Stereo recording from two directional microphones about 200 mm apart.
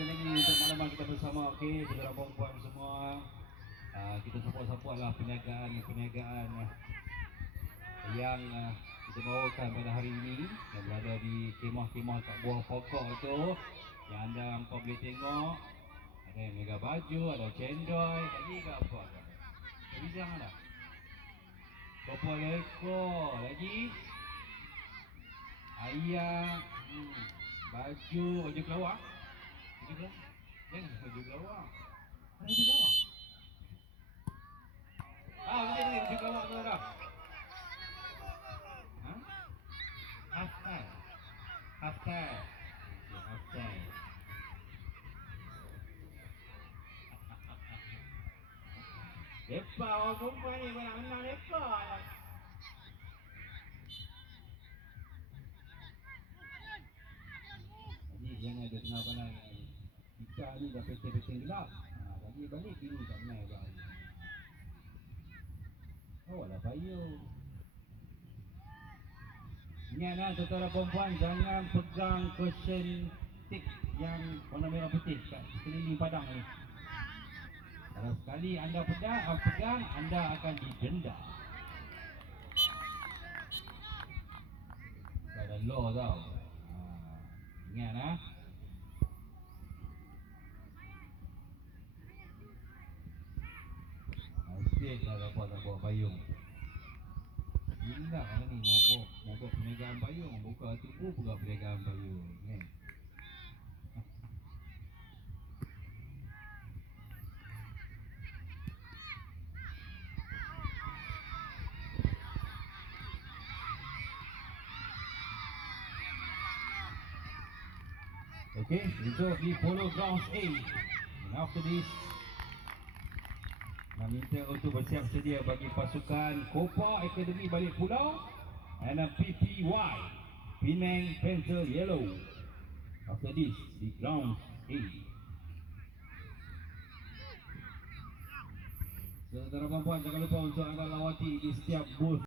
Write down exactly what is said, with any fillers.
Untuk malam kita bersama, okey, kita perempuan semua, uh, kita support-support lah perniagaan-perniagaan uh, yang uh, kita bawakan pada hari ini yang berada di kemah-kemah kat bawah pokok tu. Yang anda hampa boleh tengok, ada yang mega baju, ada cendol, lagi ke apa kan? Bizang dah. Berapa lekor lagi? Ayam, hmm, baju, baju kelawar. Baju kelawar? Jangan baju kelawar. Ada baju kelawar? Ah, macam ni baju kelawar tu dah. Ha? Half time. Half time. Half time. Lepas orang perempuan ni banyak menang lepas. Jadi jangan ada senang-senang. Kita ni dah petang-petang gelap. Ha, bagi balik ini tak menang juga. Oh lah payung. Ingatlah tuan-tuan dan perempuan, jangan pegang cushion stick yang warna merah putih kat sekeliling padang ni. Kalau sekali anda pegang, pegang anda akan didenda. Ada law tau. Ha, ingat lah. Asyik lah dapat nak bawa payung. Ingat lah ni mogok, mogok perniagaan payung. Buka hati pun buka perniagaan payung. Kan? Okay, untuk di Polo Grounds A. And after this, nak minta untuk bersiap sedia bagi pasukan Copa Akademi Balik Pulau and P P Y Penang Panther Yellow. After this, di Grounds A. Saudara perempuan, jangan lupa untuk anda lawati di setiap booth.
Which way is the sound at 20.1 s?
35° right (ahead or behind).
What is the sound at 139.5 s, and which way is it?
Speech, 40° right (ahead or behind).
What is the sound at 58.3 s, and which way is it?
Speech, 45° right (ahead or behind).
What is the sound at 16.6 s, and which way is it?
Speech, 40° right (ahead or behind).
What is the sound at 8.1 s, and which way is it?
Speech, 40° right (ahead or behind).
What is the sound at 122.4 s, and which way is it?
Music, 25° right (ahead or behind).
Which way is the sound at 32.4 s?
35° right (ahead or behind).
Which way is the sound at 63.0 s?
45° right (ahead or behind).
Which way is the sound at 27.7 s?
35° right (ahead or behind).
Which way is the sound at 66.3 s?
45° right (ahead or behind).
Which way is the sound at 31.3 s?
40° right (ahead or behind).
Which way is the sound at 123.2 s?
35° right (ahead or behind).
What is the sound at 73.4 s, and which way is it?
Speech, 45° right (ahead or behind).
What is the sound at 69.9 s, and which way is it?
Speech, 45° right (ahead or behind).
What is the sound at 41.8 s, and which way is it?
Speech, 45° right (ahead or behind).